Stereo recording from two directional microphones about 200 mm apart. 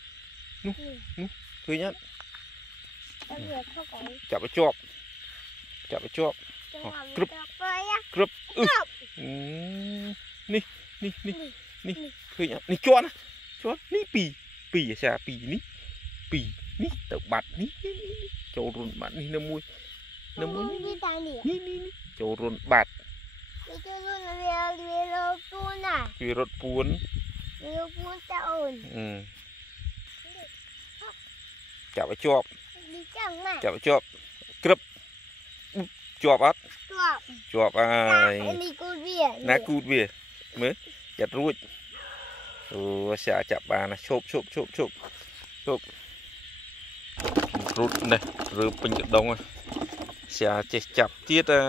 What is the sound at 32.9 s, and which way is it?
A child's voice, 25° left (ahead or behind).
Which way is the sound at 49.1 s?
Centre (ahead or behind).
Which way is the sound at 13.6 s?
5° right (ahead or behind).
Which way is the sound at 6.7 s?
10° left (ahead or behind).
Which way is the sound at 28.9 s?
Centre (ahead or behind).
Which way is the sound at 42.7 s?
Centre (ahead or behind).